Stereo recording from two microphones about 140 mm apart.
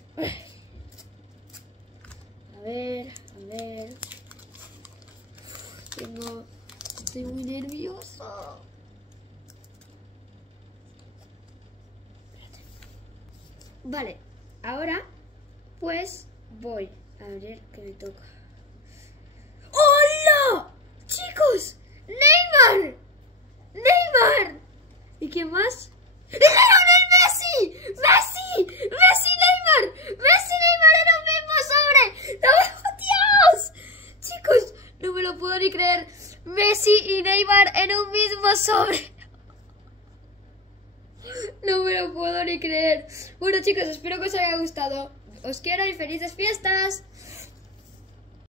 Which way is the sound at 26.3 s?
20° right (ahead or behind).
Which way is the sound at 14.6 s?
20° right (ahead or behind).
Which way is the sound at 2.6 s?
25° right (ahead or behind).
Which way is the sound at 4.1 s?
10° right (ahead or behind).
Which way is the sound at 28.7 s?
15° right (ahead or behind).